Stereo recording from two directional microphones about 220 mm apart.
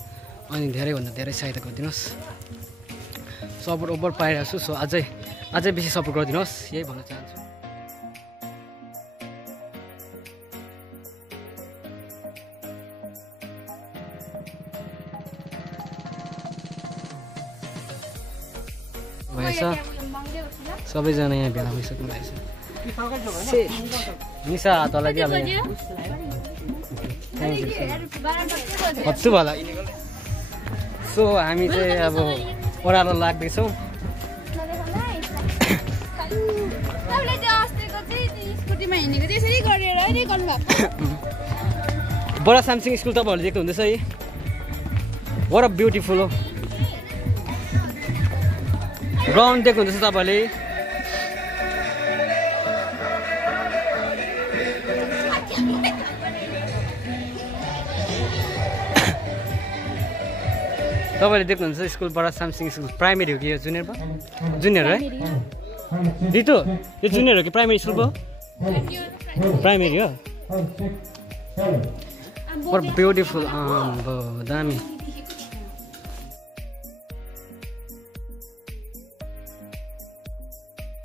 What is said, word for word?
अनि धेरैभन्दा धेरै सहायता गरिदिनुहोस्। सपोर्ट ओभर पाइरहेको छु, सो अझै अझै बेसी सपोर्ट गरिदिनुहोस्, यही भन्न चाहन्छु। भएछ सबैजना यहाँ भेला भइसक्नु भएछ। निशा हात हल्लाइदिहाल्यो हत्तु भला। सो हामी चाहिँ अब ओह्रालो लाग्दैछौँ। बडा सामसिङ स्कुल तपाईँहरूले देख्नु हुँदैछ है, बडा ब्युटिफुल हो। ग्राउन्ड देख्नुहुँदैछ तपाईँले, तपाईँले देख्नुहुन्छ स्कुल बडा सामसिङ स्कुल प्राइमेरी हो कि यो जुनियर भयो? जुनियर है रितु, यो जुनियर हो कि प्राइमेरी स्कुल भयो? प्राइमेरी हो। बडा ब्युटिफुल, दामी।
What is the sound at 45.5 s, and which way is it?
Speech, 5° right (ahead or behind).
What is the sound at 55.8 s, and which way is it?
Music, 45° left (ahead or behind).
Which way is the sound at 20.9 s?
Centre (ahead or behind).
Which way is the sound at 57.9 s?
35° left (ahead or behind).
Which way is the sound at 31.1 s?
10° left (ahead or behind).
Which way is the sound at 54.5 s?
50° left (ahead or behind).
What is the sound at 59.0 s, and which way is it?
Music, centre (ahead or behind).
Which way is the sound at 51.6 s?
50° left (ahead or behind).